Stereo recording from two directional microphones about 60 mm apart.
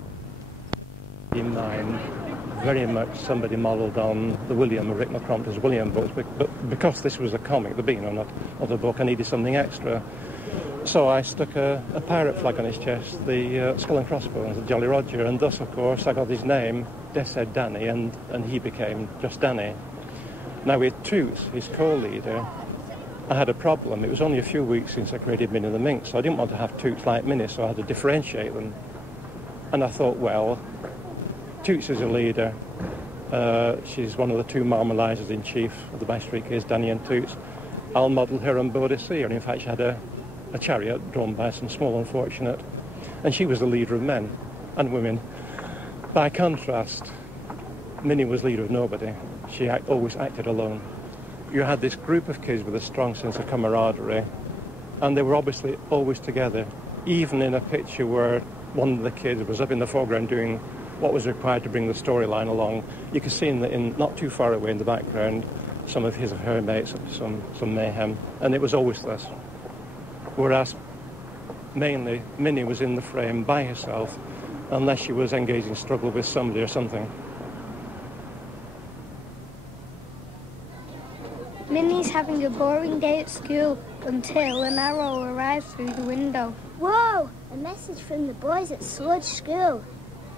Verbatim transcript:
In mind, very much somebody modelled on the William, Rick McCrompton's William books, but because this was a comic, the being or not, not a book, I needed something extra. So I stuck a, a pirate flag on his chest, the uh, skull and crossbones, the Jolly Roger, and thus, of course, I got his name, Desed Danny, and, and he became just Danny. Now, with Tooth, his co-leader, I had a problem. It was only a few weeks since I created Minnie the Minx, so I didn't want to have Toots like Minnie, so I had to differentiate them. And I thought, well, Toots is a leader. Uh, she's one of the two Marmalisers-in-Chief of the Bass Street Kids, Danny and Toots. I'll model her on Boadicea, and in fact she had a, a chariot drawn by some small unfortunate, and she was the leader of men and women. By contrast, Minnie was leader of nobody. She act, always acted alone. You had this group of kids with a strong sense of camaraderie, and they were obviously always together, even in a picture where one of the kids was up in the foreground doing what was required to bring the storyline along. You could see in, the, in not too far away in the background some of his or her mates, some, some mayhem, and it was always this. Whereas mainly Minnie was in the frame by herself, unless she was engaged in struggle with somebody or something. Minnie's having a boring day at school until an arrow arrives through the window. Whoa! A message from the boys at Sludge School.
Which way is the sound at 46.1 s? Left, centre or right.
Right.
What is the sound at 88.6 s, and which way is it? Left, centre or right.
A woman's voice, right.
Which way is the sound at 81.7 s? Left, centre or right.
Right.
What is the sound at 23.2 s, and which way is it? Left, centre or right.
Speech, right.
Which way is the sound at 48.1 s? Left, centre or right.
Right.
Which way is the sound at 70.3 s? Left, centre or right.
Right.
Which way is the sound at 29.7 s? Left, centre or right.
Right.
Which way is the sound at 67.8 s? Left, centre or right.
Right.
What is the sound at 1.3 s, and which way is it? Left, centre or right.
Speech, right.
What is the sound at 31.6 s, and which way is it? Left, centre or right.
Speech, right.